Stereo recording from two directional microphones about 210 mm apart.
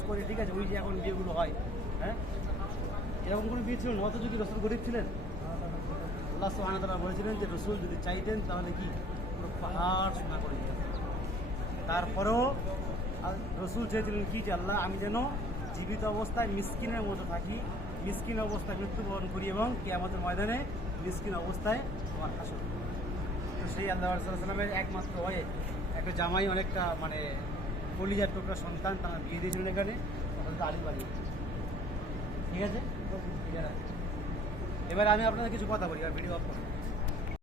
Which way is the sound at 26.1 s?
20° left (ahead or behind).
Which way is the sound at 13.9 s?
10° left (ahead or behind).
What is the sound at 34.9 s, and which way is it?
Speech, 25° left (ahead or behind).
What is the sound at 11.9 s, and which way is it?
Speech, 15° left (ahead or behind).